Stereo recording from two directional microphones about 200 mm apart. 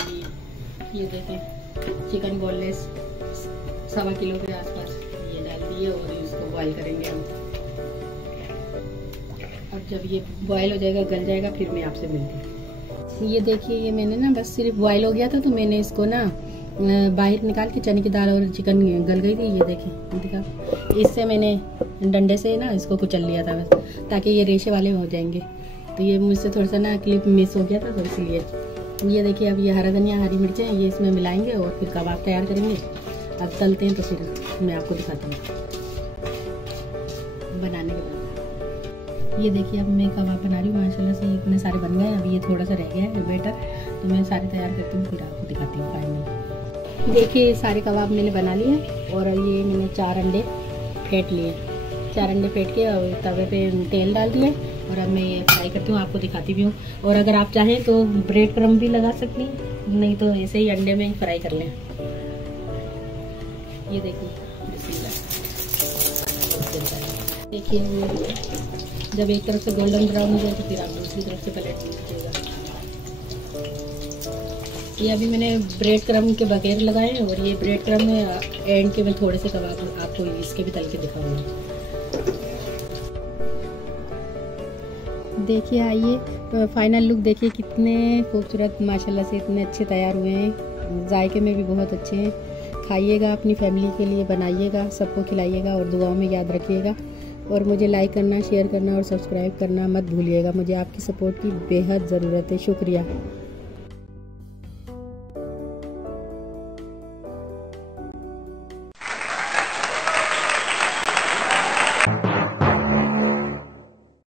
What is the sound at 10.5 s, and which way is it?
A woman's voice, 50° right (ahead or behind).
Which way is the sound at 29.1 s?
50° right (ahead or behind).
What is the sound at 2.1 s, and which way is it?
A woman's voice, 55° right (ahead or behind).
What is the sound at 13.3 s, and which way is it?
A woman's voice, 45° right (ahead or behind).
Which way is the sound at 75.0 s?
40° right (ahead or behind).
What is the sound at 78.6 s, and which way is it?
A woman's voice, 45° right (ahead or behind).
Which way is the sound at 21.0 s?
30° right (ahead or behind).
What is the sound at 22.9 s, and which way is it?
Speech, 35° right (ahead or behind).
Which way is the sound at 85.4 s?
20° left (ahead or behind).